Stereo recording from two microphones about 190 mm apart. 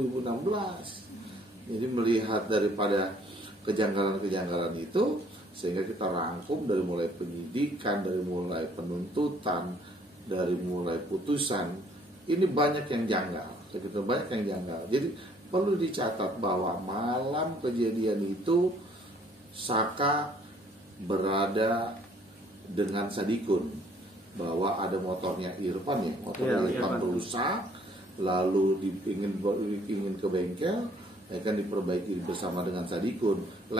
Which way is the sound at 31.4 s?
25° right (ahead or behind).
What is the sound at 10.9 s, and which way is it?
Speech, 30° right (ahead or behind).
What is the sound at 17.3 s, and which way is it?
A man's voice, 25° right (ahead or behind).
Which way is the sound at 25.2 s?
25° right (ahead or behind).